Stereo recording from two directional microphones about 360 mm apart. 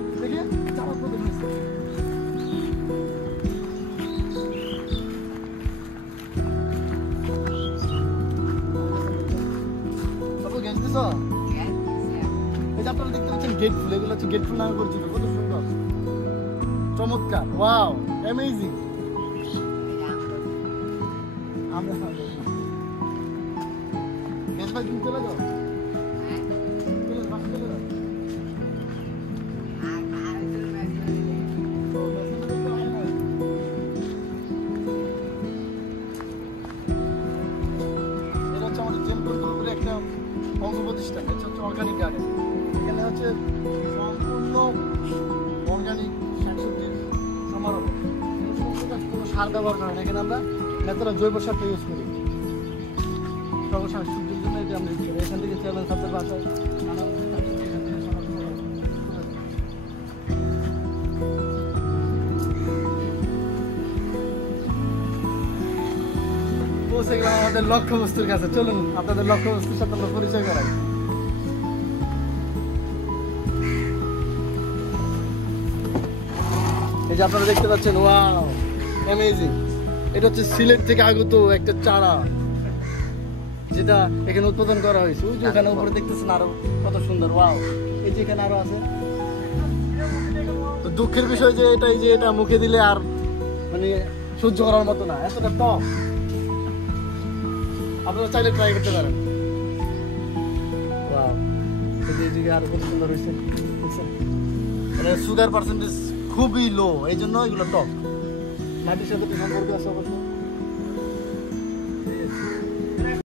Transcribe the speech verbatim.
देखिए चावल को देखिए अब गैस दिसो এই যে আপনারা দেখতে পাচ্ছেন গেট ফুল এগুলো হচ্ছে গেট ফুল নামে পরিচিত কত সুন্দর চমৎকার ওয়াও অ্যামেজিং আমরা গ্যাস ভাই তুমি চলে যাও চলে বাস চলে যাও এটা হচ্ছে আমাদের টেম্পল গ্রুপের একটা অঙ্গ প্রতিষ্ঠান এটা হচ্ছে অর্গানিক গার্ডেন এখানে হচ্ছে সম্পূর্ণ অর্গানিক শাকসবজির সমারোহ কোনো সার ব্যবহার করে না এখানে আমরা ন্যাচারাল জৈব সারটা ইউজ করি সব শাকসবজির জন্য এটা আমরা ইউজ করি এখান থেকে চেয়ারম্যান সাহেবের বাসায় পৌঁছে গেলাম আমাদের লক্ষ্যবস্তুর কাছে চলুন আপনাদের লক্ষ্যবস্তুর সাথে আমরা পরিচয় করাই এই যে আপনারা দেখতে পাচ্ছেন ওয়াও অ্যামেজিং এটা হচ্ছে সিলেট থেকে আগত একটা চারা যেটা এখানে উৎপাদন করা হয়েছে ওই যে এখানে উপরে দেখতেছেন আরো কত সুন্দর ওয়াও এই যে এখানে আরো আছে তো দুঃখের বিষয় যে এটাই যে এটা মুখে দিলে আর মানে সহ্য করার মতো না এতটা টক আপনারা চাইলে ট্রাই করতে পারেন ওয়াও এই যে জায়গা আর কত সুন্দর হয়েছে এটা সুগার পার্সেন্টেজ খুবই লো এই জন্য এগুলো টক মাটির সাথে সম্পর্ক আছে অবশ্যই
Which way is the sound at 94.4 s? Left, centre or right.
Centre.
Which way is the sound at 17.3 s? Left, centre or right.
Centre.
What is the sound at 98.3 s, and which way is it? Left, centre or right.
Speech, centre.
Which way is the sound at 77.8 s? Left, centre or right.
Centre.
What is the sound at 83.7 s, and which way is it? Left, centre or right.
Speech, left.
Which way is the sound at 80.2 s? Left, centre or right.
Left.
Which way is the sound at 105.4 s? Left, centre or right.
Centre.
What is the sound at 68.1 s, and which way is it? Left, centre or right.
Speech, centre.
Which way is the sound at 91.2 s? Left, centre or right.
Centre.